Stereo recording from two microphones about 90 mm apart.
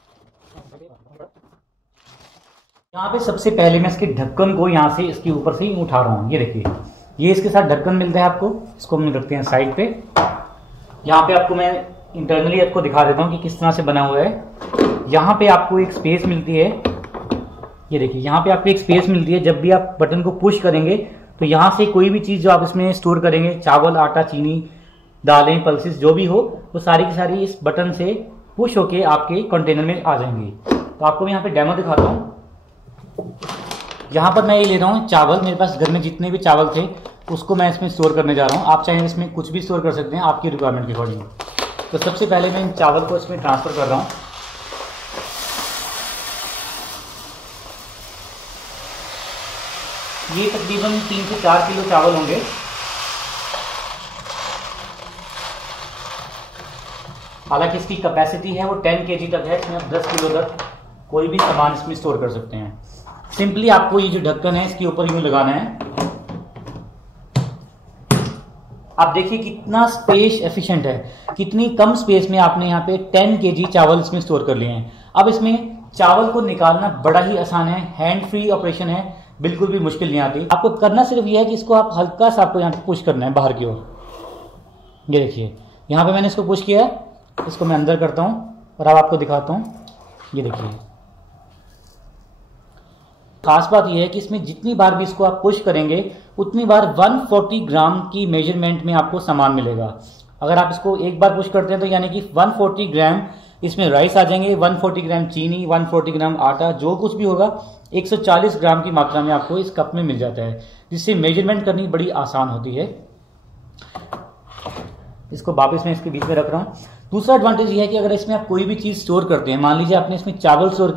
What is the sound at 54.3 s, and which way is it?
Vehicle, 5° right (ahead or behind).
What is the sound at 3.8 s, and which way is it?
Speech, 30° right (ahead or behind).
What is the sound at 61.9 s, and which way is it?
Speech, 40° right (ahead or behind).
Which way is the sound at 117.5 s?
75° right (ahead or behind).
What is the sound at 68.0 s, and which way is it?
Basketball bounce, 20° left (ahead or behind).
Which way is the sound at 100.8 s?
45° right (ahead or behind).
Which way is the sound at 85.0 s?
90° right.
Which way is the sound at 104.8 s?
50° right (ahead or behind).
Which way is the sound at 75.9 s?
45° right (ahead or behind).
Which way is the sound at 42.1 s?
55° right (ahead or behind).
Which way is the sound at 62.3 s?
50° right (ahead or behind).